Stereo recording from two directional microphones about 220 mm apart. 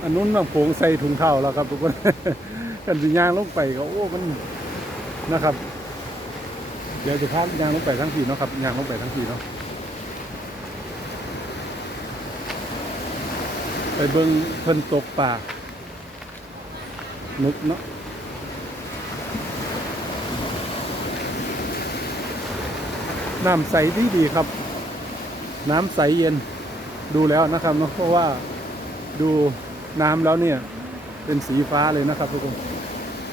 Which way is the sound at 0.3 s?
10° right (ahead or behind).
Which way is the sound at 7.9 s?
20° right (ahead or behind).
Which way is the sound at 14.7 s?
20° right (ahead or behind).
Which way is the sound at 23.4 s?
15° right (ahead or behind).